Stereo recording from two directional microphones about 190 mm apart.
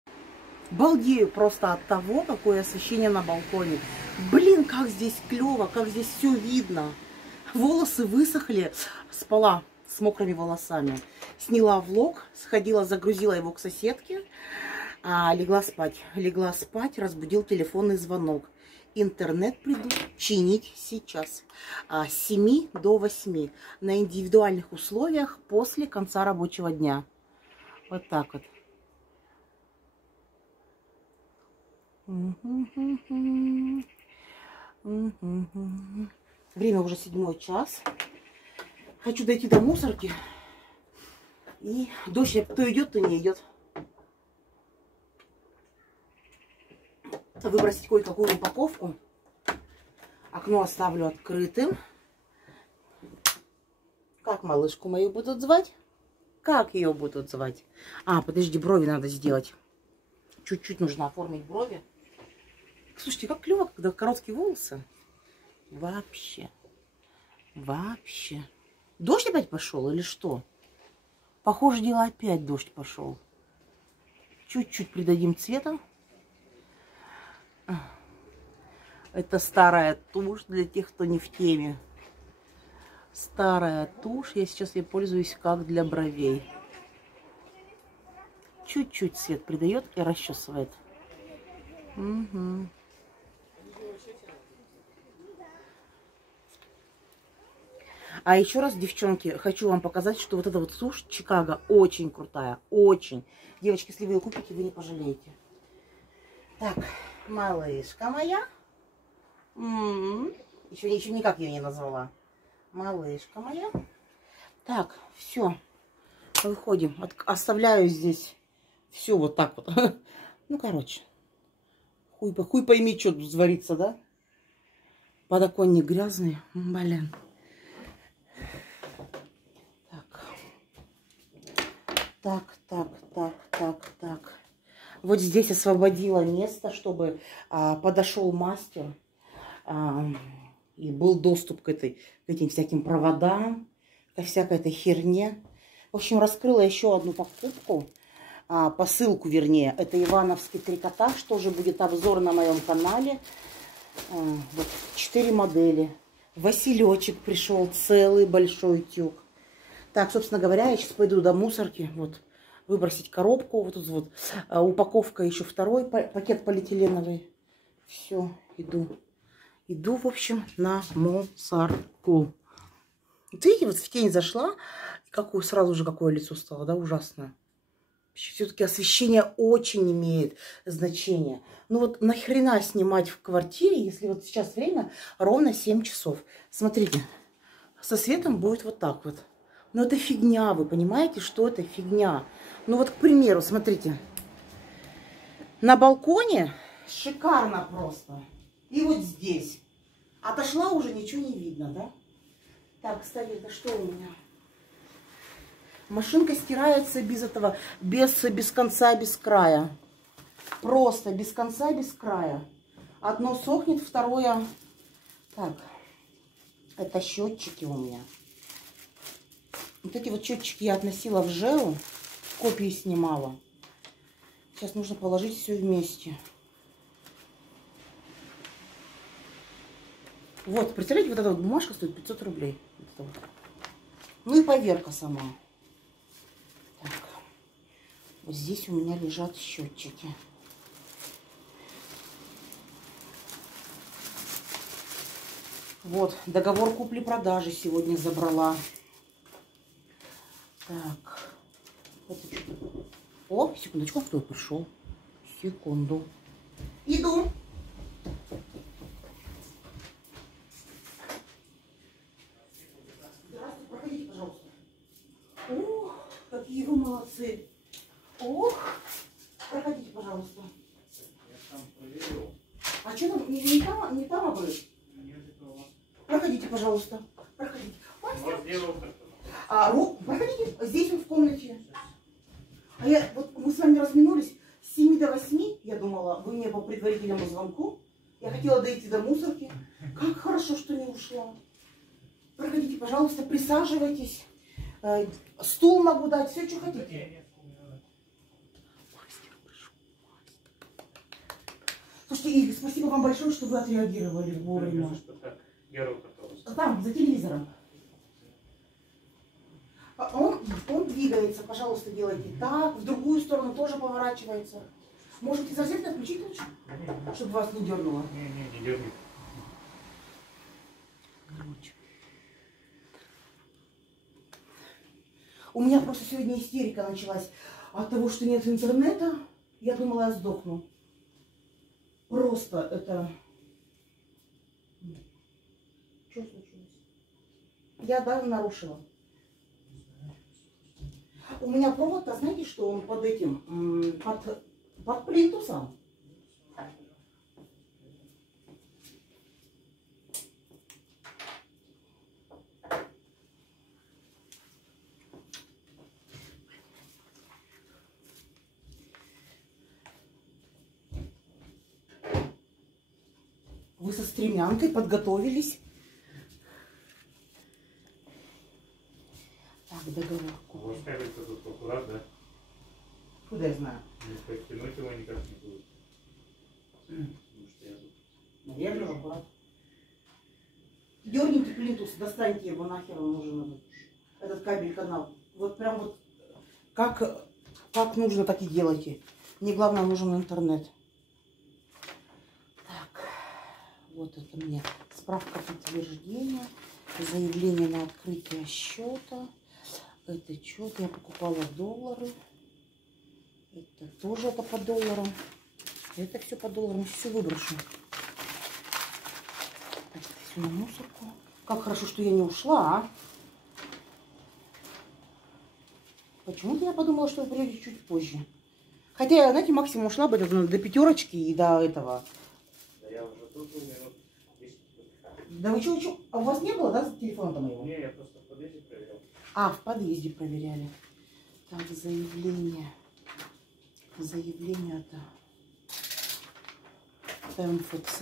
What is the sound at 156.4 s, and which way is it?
Speech, 45° right (ahead or behind).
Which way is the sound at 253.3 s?
Centre (ahead or behind).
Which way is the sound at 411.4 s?
10° right (ahead or behind).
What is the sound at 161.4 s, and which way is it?
Speech, centre (ahead or behind).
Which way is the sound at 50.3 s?
10° left (ahead or behind).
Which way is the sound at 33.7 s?
10° right (ahead or behind).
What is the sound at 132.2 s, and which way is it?
Speech, 15° left (ahead or behind).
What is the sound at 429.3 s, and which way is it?
Speech, 5° right (ahead or behind).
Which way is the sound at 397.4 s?
Centre (ahead or behind).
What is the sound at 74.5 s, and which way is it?
Speech, 10° right (ahead or behind).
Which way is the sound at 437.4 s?
10° right (ahead or behind).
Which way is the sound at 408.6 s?
10° right (ahead or behind).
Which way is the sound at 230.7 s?
5° left (ahead or behind).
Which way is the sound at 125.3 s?
25° left (ahead or behind).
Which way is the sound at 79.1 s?
5° right (ahead or behind).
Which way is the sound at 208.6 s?
15° left (ahead or behind).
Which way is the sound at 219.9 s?
Centre (ahead or behind).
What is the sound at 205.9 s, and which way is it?
A woman's voice, 10° right (ahead or behind).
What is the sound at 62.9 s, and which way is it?
Speech, centre (ahead or behind).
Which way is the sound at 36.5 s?
Centre (ahead or behind).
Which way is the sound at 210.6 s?
Centre (ahead or behind).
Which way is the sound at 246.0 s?
5° right (ahead or behind).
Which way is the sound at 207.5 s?
10° right (ahead or behind).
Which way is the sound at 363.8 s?
25° right (ahead or behind).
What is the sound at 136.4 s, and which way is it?
Speech, 35° right (ahead or behind).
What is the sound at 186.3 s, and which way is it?
Speech, 15° right (ahead or behind).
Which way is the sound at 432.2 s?
20° right (ahead or behind).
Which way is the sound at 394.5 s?
Centre (ahead or behind).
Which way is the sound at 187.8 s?
Centre (ahead or behind).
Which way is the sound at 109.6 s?
10° left (ahead or behind).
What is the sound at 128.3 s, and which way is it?
Wheeze, 10° right (ahead or behind).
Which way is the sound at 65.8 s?
5° right (ahead or behind).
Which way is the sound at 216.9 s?
5° right (ahead or behind).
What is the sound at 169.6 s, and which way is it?
Speech, 5° left (ahead or behind).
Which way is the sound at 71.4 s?
10° right (ahead or behind).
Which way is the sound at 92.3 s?
10° right (ahead or behind).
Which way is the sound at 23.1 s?
Centre (ahead or behind).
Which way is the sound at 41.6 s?
10° left (ahead or behind).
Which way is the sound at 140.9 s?
45° right (ahead or behind).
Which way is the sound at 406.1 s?
10° left (ahead or behind).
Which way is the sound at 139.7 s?
35° right (ahead or behind).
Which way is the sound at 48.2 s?
25° left (ahead or behind).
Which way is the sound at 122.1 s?
35° left (ahead or behind).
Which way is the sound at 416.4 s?
10° right (ahead or behind).